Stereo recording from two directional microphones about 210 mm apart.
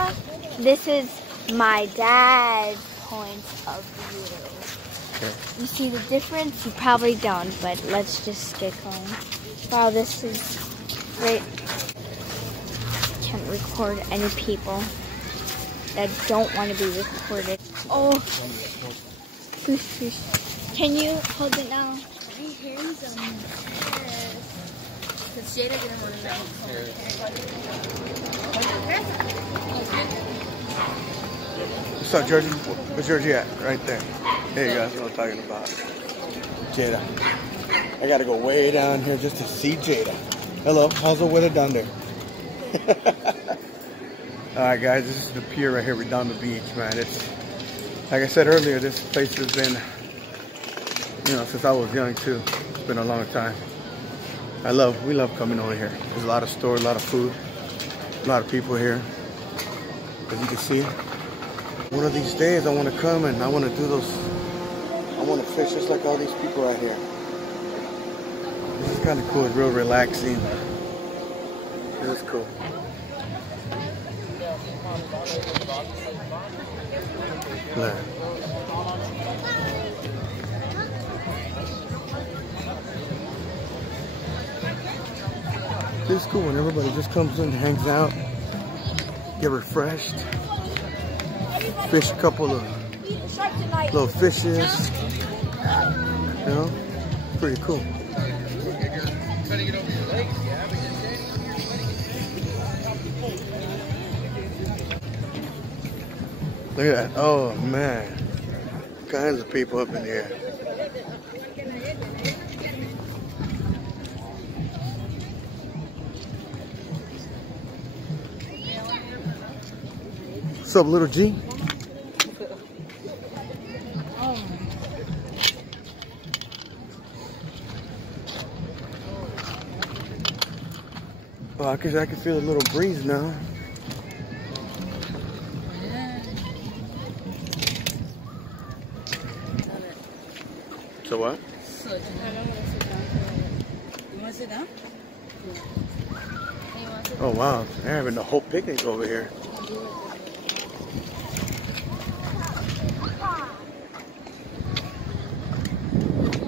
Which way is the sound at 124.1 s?
30° right (ahead or behind).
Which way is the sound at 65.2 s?
20° left (ahead or behind).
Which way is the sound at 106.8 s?
5° left (ahead or behind).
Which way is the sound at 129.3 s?
20° right (ahead or behind).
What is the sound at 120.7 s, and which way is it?
Speech, 15° left (ahead or behind).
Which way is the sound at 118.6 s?
50° right (ahead or behind).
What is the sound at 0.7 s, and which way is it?
Speech, 5° right (ahead or behind).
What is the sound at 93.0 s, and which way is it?
Speech, 10° right (ahead or behind).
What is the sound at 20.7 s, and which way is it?
A child's voice, 30° right (ahead or behind).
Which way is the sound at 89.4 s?
10° left (ahead or behind).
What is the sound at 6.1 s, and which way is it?
Speech, 15° right (ahead or behind).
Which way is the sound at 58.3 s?
10° left (ahead or behind).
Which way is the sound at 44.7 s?
10° left (ahead or behind).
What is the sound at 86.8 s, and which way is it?
Speech, 25° left (ahead or behind).